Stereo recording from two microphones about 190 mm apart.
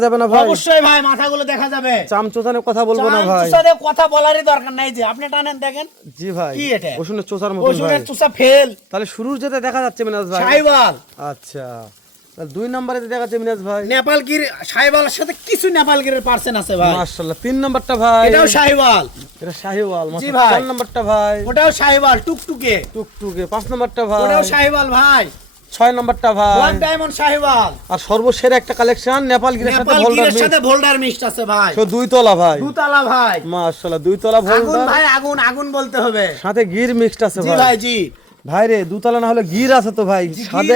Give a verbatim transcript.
যাবে না ভাই? অবশ্যই ভাই, মাথাগুলো দেখা যাবে। চামচোচানে কথা বলবো না ভাই। চামচোচানে কথা বলারই দরকার নাই, যে আপনি টানেন দেখেন। জি ভাই, কি এটা? ওষুধের চোচার মতো ভাই। ওষুধের চোচা ফেল। তাহলে শুরুর যেতে দেখা যাচ্ছে মিনাজ ভাই শাইওয়াল। আচ্ছা, তাহলে দুই নম্বরে দেখাচ্ছে মিনাজ ভাই নেপালগির। শাইওয়ালের সাথে কিছু নেপালগিরের পার্সেন্ট আছে ভাই। মাশাআল্লাহ। তিন নম্বরটা ভাই এটাও শাইওয়াল। এটা শাইওয়াল। জি ভাই। চার নম্বরটা ভাই ওটাও শাইওয়াল, টুকটুকে টুকটুকে। পাঁচ নম্বরটা ভাই ওটাও শাইওয়াল ভাই। ছয় নম্বরটা ভাই ওয়ান ডায়মন্ড শাইওয়াল। আর সর্বশেষ একটা কালেকশন নেপালগিরের সাথে ভোল্ডার মিক্স। সাথে ভোল্ডার মিক্স আছে ভাই। তো দুই তলা ভাই। দুই তলা ভাই। মাশাআল্লাহ, দুই তলা ভোল্ডার। আগুন ভাই, আগুন আগুন বলতে হবে। সাথে গির মিক্সড আছে ভাই। জি ভাই, জি ভাই রে, দুতলা না হলে গির আছে তো ভাই।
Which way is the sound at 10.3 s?
55° left (ahead or behind).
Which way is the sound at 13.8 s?
70° left (ahead or behind).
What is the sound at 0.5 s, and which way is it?
A man's voice, 40° left (ahead or behind).